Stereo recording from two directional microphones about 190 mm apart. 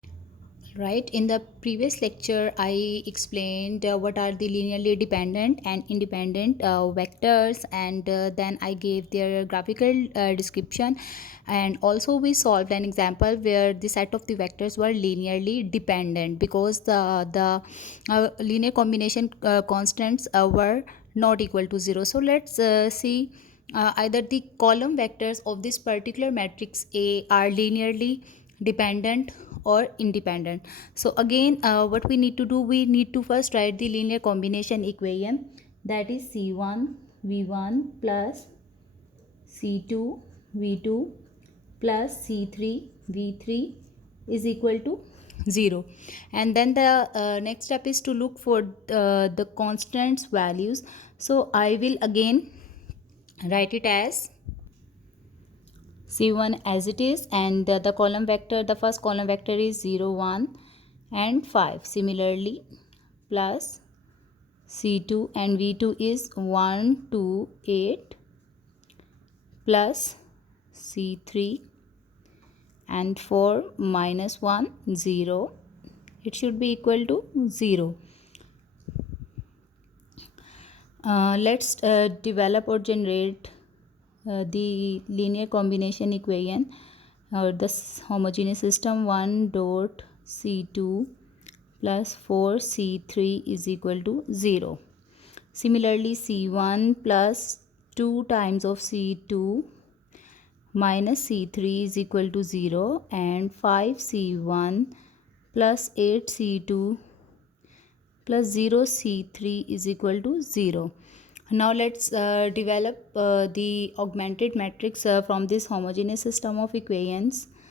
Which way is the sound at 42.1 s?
65° left (ahead or behind).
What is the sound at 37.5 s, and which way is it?
Speech, 30° left (ahead or behind).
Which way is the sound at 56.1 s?
30° left (ahead or behind).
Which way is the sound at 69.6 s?
35° left (ahead or behind).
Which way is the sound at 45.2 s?
45° left (ahead or behind).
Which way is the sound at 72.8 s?
35° left (ahead or behind).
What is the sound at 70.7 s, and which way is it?
Speech, 40° left (ahead or behind).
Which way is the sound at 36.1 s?
65° left (ahead or behind).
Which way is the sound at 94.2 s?
40° left (ahead or behind).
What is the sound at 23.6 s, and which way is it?
A woman's voice, 50° left (ahead or behind).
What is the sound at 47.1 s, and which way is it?
A woman's voice, 45° left (ahead or behind).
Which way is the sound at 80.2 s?
35° left (ahead or behind).